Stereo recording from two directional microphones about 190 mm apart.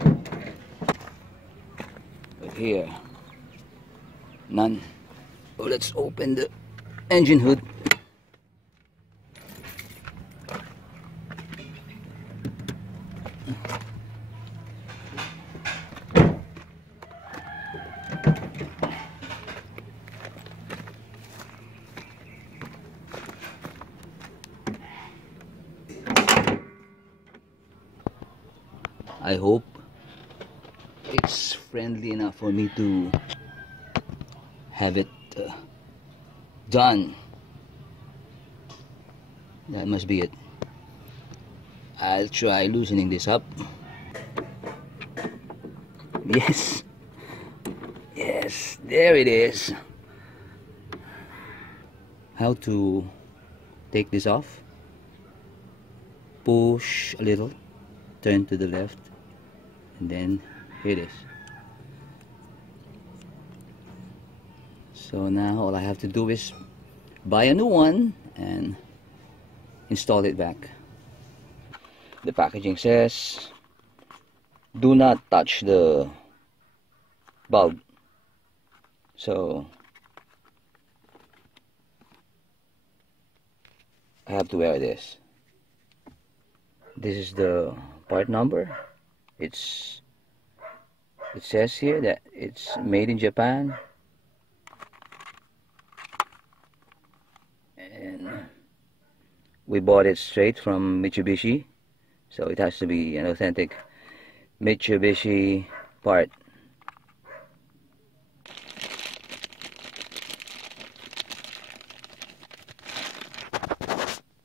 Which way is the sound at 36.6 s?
25° left (ahead or behind).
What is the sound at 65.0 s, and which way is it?
Speech, 40° left (ahead or behind).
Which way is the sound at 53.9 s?
50° left (ahead or behind).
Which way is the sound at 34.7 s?
25° left (ahead or behind).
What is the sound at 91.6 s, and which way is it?
Speech, 5° right (ahead or behind).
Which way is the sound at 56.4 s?
50° left (ahead or behind).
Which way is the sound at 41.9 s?
25° left (ahead or behind).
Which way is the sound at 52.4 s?
45° left (ahead or behind).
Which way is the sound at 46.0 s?
10° left (ahead or behind).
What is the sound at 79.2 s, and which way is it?
Speech, centre (ahead or behind).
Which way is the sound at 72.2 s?
Centre (ahead or behind).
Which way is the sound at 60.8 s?
45° left (ahead or behind).